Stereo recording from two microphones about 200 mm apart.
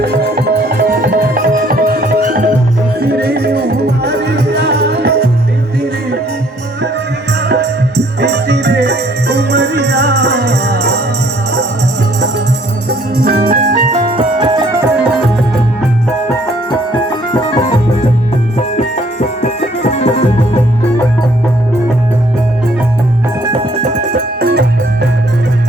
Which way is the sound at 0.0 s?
55° right (ahead or behind).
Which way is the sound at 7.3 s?
55° right (ahead or behind).